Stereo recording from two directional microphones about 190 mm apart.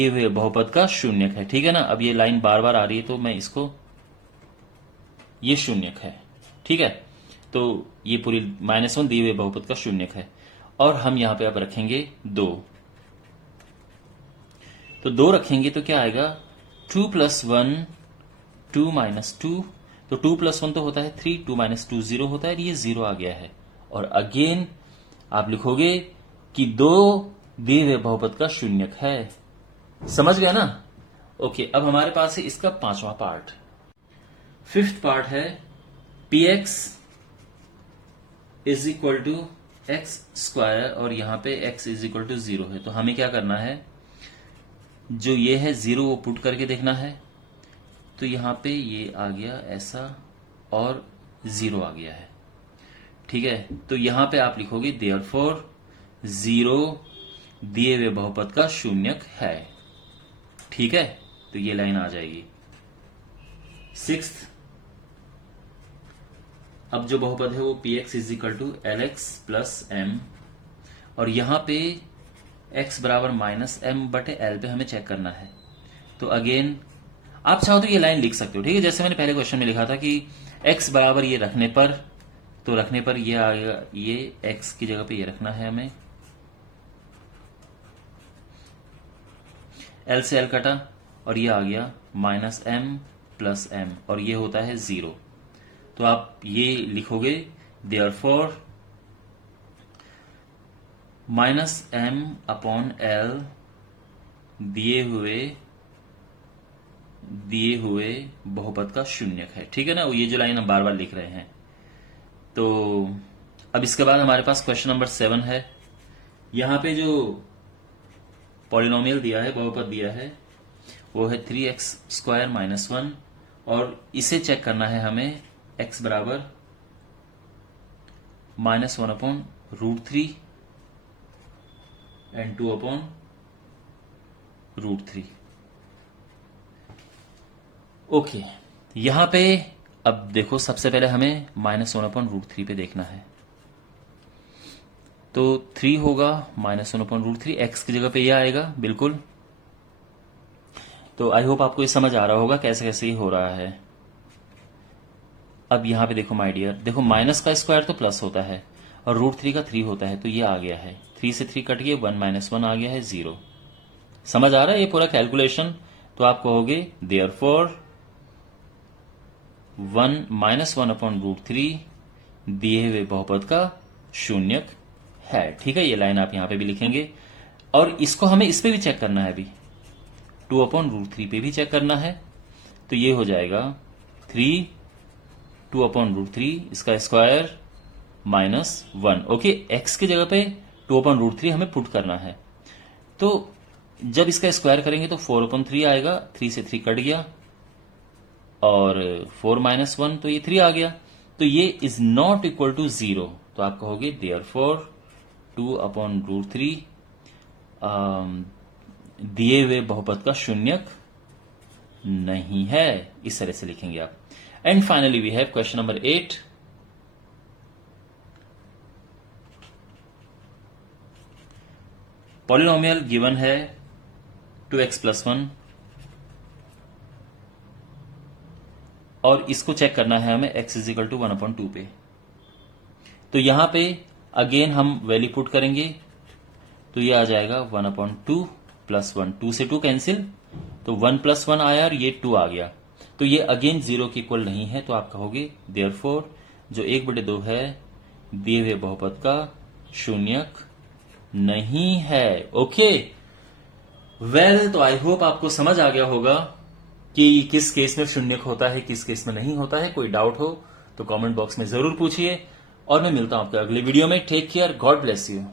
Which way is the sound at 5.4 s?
30° right (ahead or behind).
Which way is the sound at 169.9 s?
40° right (ahead or behind).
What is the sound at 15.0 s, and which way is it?
Speech, 40° right (ahead or behind).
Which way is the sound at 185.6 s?
40° right (ahead or behind).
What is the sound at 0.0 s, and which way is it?
Speech, 40° right (ahead or behind).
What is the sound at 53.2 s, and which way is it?
Speech, 55° right (ahead or behind).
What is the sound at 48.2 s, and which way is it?
Speech, 60° right (ahead or behind).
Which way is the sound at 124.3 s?
55° right (ahead or behind).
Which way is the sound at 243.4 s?
30° right (ahead or behind).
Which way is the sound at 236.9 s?
35° right (ahead or behind).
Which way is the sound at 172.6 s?
40° right (ahead or behind).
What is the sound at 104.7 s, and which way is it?
Speech, 55° right (ahead or behind).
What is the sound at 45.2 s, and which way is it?
Speech, 60° right (ahead or behind).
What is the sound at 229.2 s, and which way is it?
Speech, 40° right (ahead or behind).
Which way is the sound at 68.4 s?
60° right (ahead or behind).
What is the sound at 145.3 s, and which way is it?
Speech, 55° right (ahead or behind).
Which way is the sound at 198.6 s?
40° right (ahead or behind).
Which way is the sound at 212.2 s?
40° right (ahead or behind).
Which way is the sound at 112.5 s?
50° right (ahead or behind).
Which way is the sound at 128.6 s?
55° right (ahead or behind).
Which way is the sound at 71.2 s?
55° right (ahead or behind).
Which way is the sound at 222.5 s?
50° right (ahead or behind).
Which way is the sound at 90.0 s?
50° right (ahead or behind).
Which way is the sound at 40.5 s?
60° right (ahead or behind).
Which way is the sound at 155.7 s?
40° right (ahead or behind).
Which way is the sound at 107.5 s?
55° right (ahead or behind).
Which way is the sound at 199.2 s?
40° right (ahead or behind).